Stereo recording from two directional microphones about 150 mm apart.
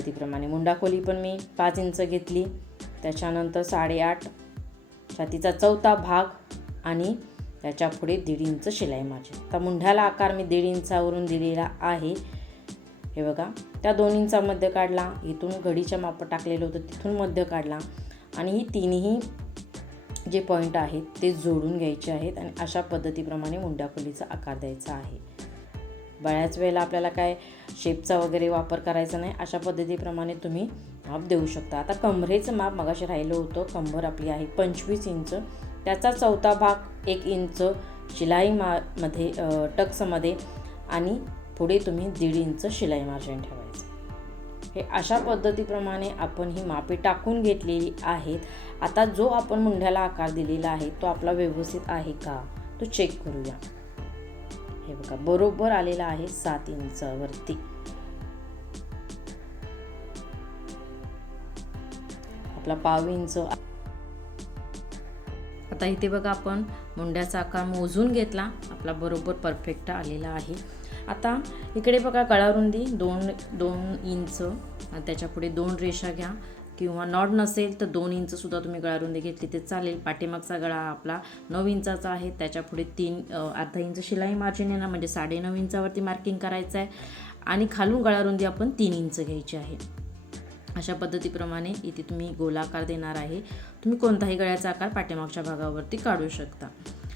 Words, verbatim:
त्याप्रमाणे मुंडाखोली पण मी पाच इंच घेतली, त्याच्यानंतर साडेआठ छातीचा चौथा भाग आणि त्याच्या पुढे दीड इंच शिलाई मार्जिन. आता मुंढ्याला आकार मी दीड इंचावरून दिलेला आहे. हे बघा, त्या दोन इंचा मध्य काढला, इथून घडीच्या माप टाकलेलं होतं तिथून मध्य काढला आणि ही तिन्ही जे पॉईंट आहेत ते जोडून घ्यायचे आहेत आणि अशा पद्धतीप्रमाणे मुंड्याखोलीचा आकार द्यायचा आहे. बऱ्याच वेळेला आपल्याला काय शेपचा वगैरे वापर करायचा नाही, अशा पद्धतीप्रमाणे तुम्ही माप देऊ शकता. आता कमरेचं माप मगाशी राहिलं होतं, कंबर आपली आहे पंचवीस इंच, त्याचा चौथा भाग एक इंच शिलाई मा मध्ये टक्समध्ये आणि पुढे तुम्ही दीड इंच शिलाई मार्जिन ठेवायचं. हे अशा पद्धतीप्रमाणे आपण ही मापे टाकून घेतलेली आहेत. आता जो आपण मुंढ्याला आकार दिलेला आहे तो आपला व्यवस्थित आहे का तो चेक करूया. हे बघा, बरोबर आलेला आहे सात इंचावरती. आपला पाव इंच. आता इथे बघा आपण मुंड्याचा आकार मोजून घेतला, आपला बरोबर परफेक्ट आलेला आहे. आता इकडे बघा गळारुंदी दोन दोन इंच, त्याच्या पुढे दोन रेषा घ्या किंवा नॉट नसेल तर दोन इंच सुद्धा तुम्ही गळारुंदी घेतली ते चालेल. पाठीमागचा गळा आपला नऊ इंचाचा आहे, त्याच्या पुढे तीन अर्धा इंच शिलाई मार्जिन येणार म्हणजे साडे नऊ इंचावरती मार्किंग करायचं आहे आणि खालून गळारुंदी आपण तीन इंच घ्यायची आहे. अशा पद्धतीप्रमाणे इथे तुम्ही गोलाकार देणार आहे. तुम्ही कोणताही गळ्याचा आकार पाठीमागच्या भागावरती काढू शकता.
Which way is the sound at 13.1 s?
10° left (ahead or behind).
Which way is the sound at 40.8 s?
5° left (ahead or behind).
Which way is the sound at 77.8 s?
5° left (ahead or behind).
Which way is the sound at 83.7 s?
30° left (ahead or behind).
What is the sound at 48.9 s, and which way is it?
Speech, 45° right (ahead or behind).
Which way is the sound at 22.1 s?
5° left (ahead or behind).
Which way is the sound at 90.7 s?
5° left (ahead or behind).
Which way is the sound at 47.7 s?
Centre (ahead or behind).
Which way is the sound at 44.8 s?
5° left (ahead or behind).